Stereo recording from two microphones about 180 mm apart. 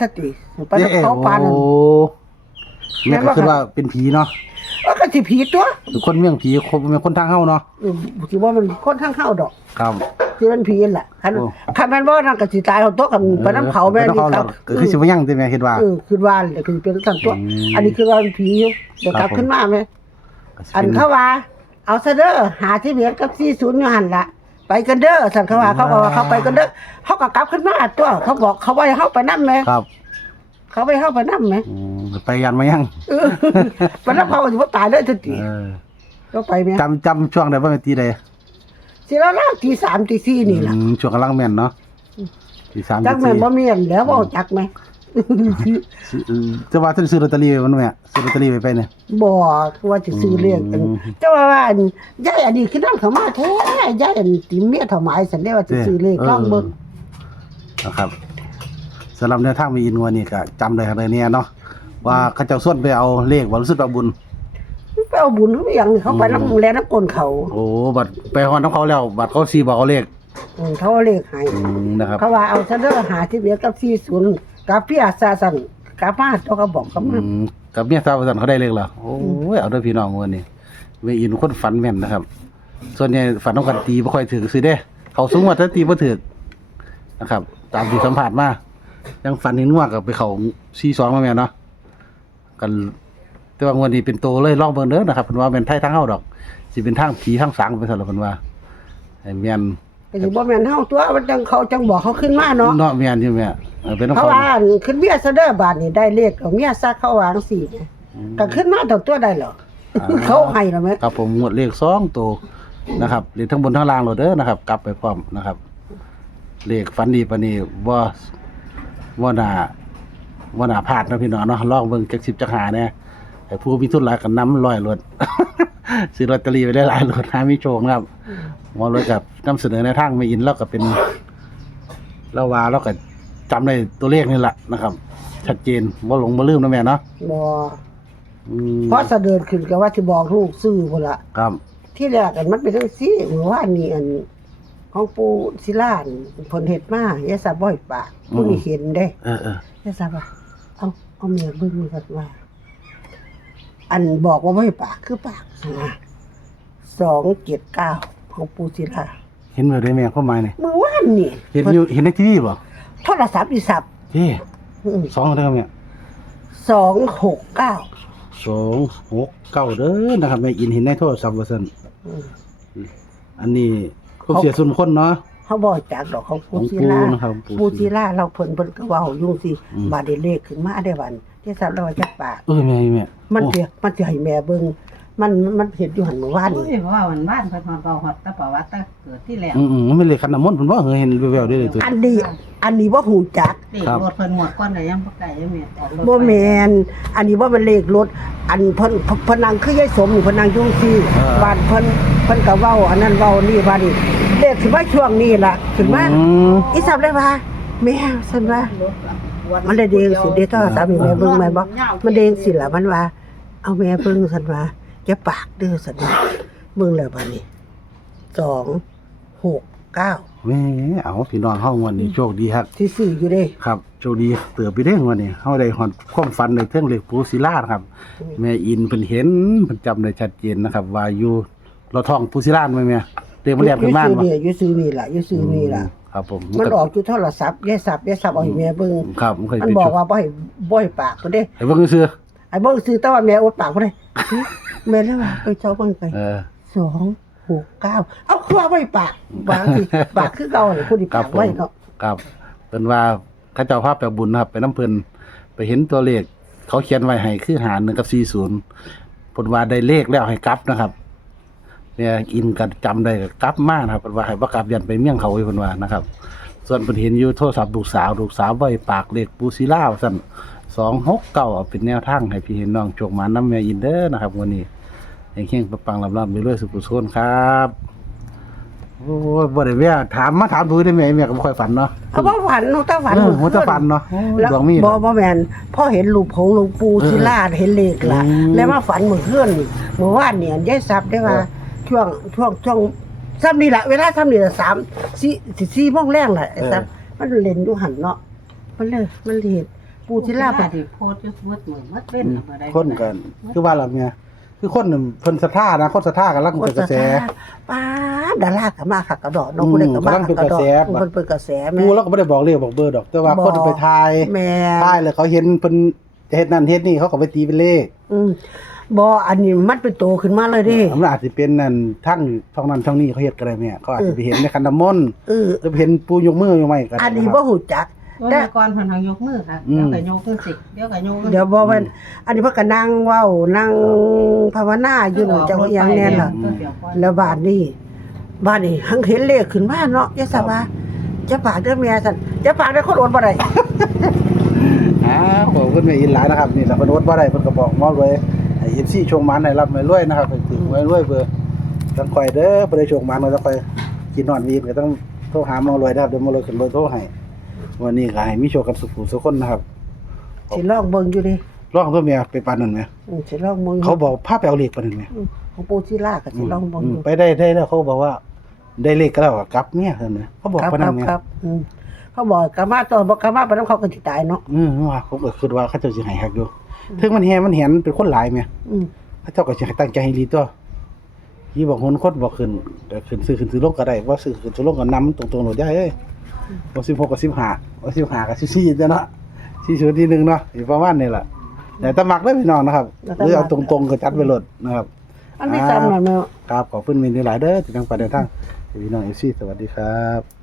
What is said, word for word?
สติไปเขาปานโอ้แม่ก็คือว่าเป็นผีเนาะเออก็สิผีตัวคือคนเมืองผีคนเป็นคนทางเฮาเนาะเออสิว่ามันคนทางเฮาดอกครับสิเป็นผีแหละคันคันแม่นบ่นั่นก็สิตายเอาตัวกันไปนำเขาแม่นี่ครับคือสิบ่ยังสิแม่คิดว่าเออคิดว่าคือเป็นซั่นตัวอันนี้คือว่าเป็นผีอยู่เดี๋ยวกลับขึ้นมาแม่อันเขาว่าเอาซะเด้อหาที่เบียดกับสี่สิบอยู่หั่นล่ะไปกันเด้อสั่นเขาว่าเขาก็ว่าเขาไปกันเด้อเขาก็กลับขึ้นมาตัวเขาบอกเขาว่าให้เฮาไปนำแม่ครับเขาไปเฮาไปนำแม่อือไปยันมายังเออไปนำเขาสิบ่ตายเลยทันทีเออก็ไปแม่จำจำช่วงได้บ่ตีใดสิละละตีสามตีสี่นี่ล่ะอือช่วงกำลังแม่นเนาะตีสามตีสี่จักแม่นบ่แม่นแล้วบ่จักแม่จะว่าท่านซื้อลอตเตอรี่มันแม่ซื้อลอตเตอรี่ไปไปเนี่ยบ่ว่าจะซื้อเลขจะว่าว่าอันยายอันนี้คือนั่งเข้ามาแท้ยายอันติเมียเฒ่าหมายสันได้ว่าจะซื้อเลขลองเบิ่งนะครับสำหรับแนวทางมีอินวันนี้ก็จำได้ครับเนี่ยเนาะว่าเขาเจ้าส่วนไปเอาเลขว่ารู้สึกเอาบุญไปเอาบุญเขาอย่างเขาไปน้ำแลน้ำก้นเขาโอ้บัดไปฮอนน้ำเขาแล้วบัดเขาซีบอกเอาเลขเขาเอาเลขให้นะครับเขาว่าเอาซะเด้อหาที่เบียดกับสี่สิบกับพี่อาซาสันกับมาเขาก็บอกกับมากับเมียซาสันเขาได้เลขแล้วโอ้ยเอาด้วยพี่น้องวันนี้มีอินคนฝันแม่นนะครับส่วนใหญ่ฝันต้องกันตีไม่ค่อยถึงสิเด้เขาสูงว่าถ้าตีไม่ถึงนะครับตามที่สัมผัสมายังฝันเห็นว่ากับไปเขาซีสองมาแม่เนาะกันแต่ว่าวันนี้เป็นโตเลยลองเบิ่งเด้อนะครับเพิ่นว่าเป็นไทยทางเฮาดอกสิเป็นทางผีทางสางไปซั่นล่ะเพิ่นว่าไอ้แม่นก็สิบ่แม่นเฮาตัวมันจังเขาจังบอกเขาขึ้นมาเนาะเนาะแม่นอยู่แม่เป็นเขาว่าขึ้นเมียซะเด้อบาดนี่ได้เลขเอาเมียซะเขาวางสี่เนี่ยก็ขึ้นมาต่อตัวได้เหรอเขาให้แล้วมั้ยครับผมงวดเลขสองตัวนะครับเลขทั้งบนทั้งล่างโลดเด้อนะครับกลับไปพร้อมนะครับเลขฝันดีปานนี้บ่บ่น่าบ่น่าพลาดนะพี่น้องเนาะลองเบิ่งจักสิบจักห้าแน่ไอ้ผู้มีทุนหลายก็นำร้อยโลดซื้อลอตเตอรี่ไปได้หลายโลดหามีโชคครับหมอเลยกับนำเสนอในทางไม่อินแล้วก็เป็นแล้วว่าแล้วก็จำได้ตัวเลขนี่แหละนะครับชัดเจนว่าหลงมาลืมนะแม่เนาะบ่เพราะเสด็จขึ้นก็ว่าสิบอกลูกซื้อพุ่นล่ะครับที่แรกอันมันเป็นจังซี่ว่านี่อันของปู่ศิลาเพิ่นเฮ็ดมายายทราบบ่ปากผู้นี้เห็นเด้เออๆยายทราบว่าเอาเอาเมียเบิ่งว่าว่าอันบอกว่าบ่ปากคือปากนะสองเจ็ดเก้าของปู่ศิลาเห็นบ่ได้แม่ความหมายนี่เมื่อวานนี่เห็นอยู่เห็นในทีวีบ่โทรศัพท์อีสับเฮ้สองเด้อแม่สองหกเก้าสองหกเก้าเด้อนะครับแม่อินเห็นในโทรศัพท์ว่าซั่นอันนี้เขาเสียส่วนคนเนาะเขาบอกจากดอกของปู่ศิลาปู่ศิลาเราเพิ่นเพิ่นก็เว้าอยู่สิบาดเลขขึ้นมาได้วันที่สับเราจักปากเออแม่แม่มันสิมันสิให้แม่เบิ่งมันมันเห็นอยู่หั่นเมื่อวานนี่เพราะว่าวันบ้านเพิ่นเว้าฮอดตะประวัติตะเกิดที่แล้วอือมันเป็นเลขขันน้ำมนต์เพิ่นบ่เห็นแววๆได้เลยตัวอันนี้อันนี้บ่ฮู้จักเลขรถเพิ่นหมดก่อนได้ยังบ่ไกลแม่แต่บ่แม่นอันนี้บ่เป็นเลขรถอันเพิ่นเพิ่นนั่งคือยายสมนี่เพิ่นนั่งอยู่ซี่บ้านเพิ่นเพิ่นก็เว้าอันนั้นเว้านี่ว่านี่เลขสิมาช่วงนี้ล่ะขึ้นมาอีสับเลยว่าแม่ซั่นว่ามันได้เด้งสิเด้โทรศัพท์นี่แม่เบิ่งแม่บ่มันเด้งสิล่ะมันว่าเอาแม่เบิ่งซั่นว่าอย่าปากเด้อซั่นว่าเบิ่งแล้วบัดนี้ สองหกเก้าแม่เอาพี่น้องเฮาวันนี้โชคดีครับที่สี่อยู่เด้ครับโชคดีเติบไปเด้วันนี้เฮาได้ฮอดความฝันในเทิงเลขปู่ศิลาครับแม่อินเพิ่นเห็นเพิ่นจำได้ชัดเจนนะครับว่าอยู่เราท่องปู่ศิลาไหมแม่เด็กมาเรียนขึ้นบ้านบ่อยู่ซื้อนี่ล่ะอยู่ซื้อนี่ล่ะครับผมมันออกอยู่โทรศัพท์ยายสับยายสับเอาให้แม่เบิ่งครับมันบอกว่าบ่ให้บ่ให้ปากเพิ่นเด้ให้เบิ่งซื่อไอ้เบิ่งซื่อแต่ว่าแม่อดปากเพิ่นเด้แม่แล้วว่าไปเจ้าเบิ่งไปเออสองหกเก้าเอาคือว่าบ่ให้ปากบางทีปากคือเก่านี่ผู้ที่ปากไว้เนาะครับเพิ่นว่าเขาเจ้าพาไปบุญนะครับไปน้ำเพิ่นไปเห็นตัวเลขเขาเขียนไว้ให้คือหารหนึ่งกับสี่สิบเพิ่นว่าได้เลขแล้วให้กลับนะครับเนี่ยอินกันจำได้กลับมากนะครับเพิ่นว่าให้บ่กลับยันไปเมี่ยงเขาเพิ่นว่านะครับส่วนเพิ่นเห็นอยู่โทรศัพท์ลูกสาวลูกสาวไว้ปากเลขปู่ศิลาซั่นสองหกเก้าเอาเป็นแนวทางให้พี่น้องโชคมานำแม่อินเด้อนะครับวันนี้เฮงๆปังๆลำๆไปเรื่อยสุขสุขครับโอ้ยบ่ได้แม่ถามมาถามดูได้แม่แม่ก็บ่ค่อยฝันเนาะเขาบ่ฝันเนาะแต่ฝันหัวตะฝันเนาะดวงมีบ่บ่แม่นพ่อเห็นรูปของหลวงปู่ศิลาเห็นเลขล่ะแล้วมาฝันเมื่อคืนเมื่อวานเนี่ยยายทรัพย์ได้ว่าช่วงช่วงช่วงซ้ำนี่ล่ะเวลาซ้ำนี่ล่ะสาม สี่ สี่โมงแรงล่ะไอ้ทรัพย์มันเล่นอยู่หั่นเนาะมันเลยมันเฮ็ดปู่ศิลาไปโพสต์อยู่โพสต์มื้อมัดเว้นบ่ได้คนกันคือว่าล่ะแม่คือคนเพิ่นศรัทธานะคนศรัทธากันแล้วเป็นกระแสป้าดาราก็มาคักกระดอกน้องผู้ใดก็มาคักกระดอกเพิ่นเป็นกระแสแม่กูแล้วก็บ่ได้บอกเลขบอกเบอร์ดอกแต่ว่าคนไปทายทายแล้วเขาเห็นเพิ่นเฮ็ดนั่นเฮ็ดนี่เขาก็ไปตีเป็นเลขอือบ่อันนี้มันเป็นโตขึ้นมาเลยเด้มันอาจสิเป็นนั่นทั้งช่องนั้นช่องนี้เขาเฮ็ดก็ได้แม่เขาอาจจะไปเห็นในคันน้ำมนต์เออจะเห็นปู่ยกมืออยู่มั้ยก็อันนี้บ่ฮู้จักแต่ก่อนเพิ่นทางยกมือค่ะเดี๋ยวก็ยกมือสิเดี๋ยวก็ยกเดี๋ยวบ่แม่นอันนี้เพิ่นก็นั่งเว้านั่งภาวนาอยู่เนาะจังว่าอย่างแน่นล่ะแล้วบาดนี้บาดนี้หังเห็นเลขขึ้นมาเนาะยายสบาจะฝากเด้อแม่ซั่นจะฝากได้คนโอนบ่ได้อ้าวขอบคุณแม่อินหลายนะครับนี่ล่ะเพิ่นโอนบ่ได้เพิ่นก็บอกหมอรวยให้ เอฟ ซี โชคมันให้รับให้รวยนะครับให้ถึงไว้รวยเบอร์จังค่อยเด้อบ่ได้โชคมันก็ค่อยกินนอนวีก็ต้องโทรหาหมอรวยนะครับเดี๋ยวหมอรวยขึ้นเบอร์โทรให้วันนี้ก็ให้มีโชคกันสุขสุขคนนะครับสิลองเบิ่งอยู่ดิลองตัวแม่ไปปานนั้นแม่อือสิลองเบิ่งเขาบอกพาไปเอาเลขปานนั้นแม่ของปู่ศิลาก็สิลองเบิ่งอยู่ไปได้ได้แล้วเขาบอกว่าได้เลขก็แล้วกลับเมียเพิ่นน่ะเขาบอกปานนั้นแม่ครับอือเขาบอกกลับมาตอนบ่กลับมาปานนั้นเขาก็สิตายเนาะอือว่าผมก็คิดว่าเขาเจ้าสิให้ฮักอยู่ถึงมันแฮมันเห็นเป็นคนหลายแม่อือเขาเจ้าก็สิให้ตั้งใจให้ดีตัวยี่บอกคนคนบ่ขึ้นก็ขึ้นซื้อขึ้นซื้อลงก็ได้บ่ซื้อขึ้นซื้อลงก็นำตรงๆโลดได้เอ้ยบ่สิบหกกับสิบห้าบ่สิบห้ากับสิบสี่จ้ะเนาะสี่ชุดที่หนึ่งเนาะอยู่ประมาณนี้ล่ะแต่ตะมักเด้อพี่น้องนะครับหรือเอาตรงๆก็จัดไว้โลดนะครับอันนี้จำหน่อยแม่ครับขอบคุณมีหลายเด้อที่ทางไปเดินทางพี่น้อง เอฟ ซี สวัสดีครับ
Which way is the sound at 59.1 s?
20° left (ahead or behind).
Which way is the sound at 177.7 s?
10° right (ahead or behind).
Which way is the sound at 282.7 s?
5° right (ahead or behind).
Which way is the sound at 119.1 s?
5° left (ahead or behind).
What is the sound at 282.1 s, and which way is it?
Speech, 5° right (ahead or behind).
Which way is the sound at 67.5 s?
10° left (ahead or behind).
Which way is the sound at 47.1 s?
20° left (ahead or behind).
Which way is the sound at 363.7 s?
5° left (ahead or behind).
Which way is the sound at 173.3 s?
30° left (ahead or behind).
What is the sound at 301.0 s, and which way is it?
Speech, 65° right (ahead or behind).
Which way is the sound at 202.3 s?
15° right (ahead or behind).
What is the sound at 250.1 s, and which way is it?
Speech, 10° right (ahead or behind).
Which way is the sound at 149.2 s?
10° left (ahead or behind).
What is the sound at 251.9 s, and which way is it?
A man's voice, 10° left (ahead or behind).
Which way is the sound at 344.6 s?
70° left (ahead or behind).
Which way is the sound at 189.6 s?
25° left (ahead or behind).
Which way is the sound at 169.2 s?
35° left (ahead or behind).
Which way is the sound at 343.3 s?
15° left (ahead or behind).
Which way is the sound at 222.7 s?
5° right (ahead or behind).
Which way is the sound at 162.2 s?
20° left (ahead or behind).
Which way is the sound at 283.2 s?
20° left (ahead or behind).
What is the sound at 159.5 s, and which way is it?
Speech, 10° left (ahead or behind).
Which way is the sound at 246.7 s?
40° right (ahead or behind).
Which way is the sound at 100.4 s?
10° right (ahead or behind).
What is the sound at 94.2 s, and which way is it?
Speech, 5° left (ahead or behind).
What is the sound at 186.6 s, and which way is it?
Speech, 65° right (ahead or behind).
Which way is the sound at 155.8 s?
10° right (ahead or behind).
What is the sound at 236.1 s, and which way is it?
Speech, 10° left (ahead or behind).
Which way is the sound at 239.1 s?
10° left (ahead or behind).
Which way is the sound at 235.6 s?
10° right (ahead or behind).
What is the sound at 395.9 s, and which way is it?
Speech, 5° right (ahead or behind).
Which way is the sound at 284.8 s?
5° right (ahead or behind).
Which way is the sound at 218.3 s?
5° right (ahead or behind).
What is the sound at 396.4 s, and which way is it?
Speech, 10° left (ahead or behind).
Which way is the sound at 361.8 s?
Centre (ahead or behind).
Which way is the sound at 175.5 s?
10° right (ahead or behind).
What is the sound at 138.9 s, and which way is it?
Speech, 10° right (ahead or behind).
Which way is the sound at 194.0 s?
70° right (ahead or behind).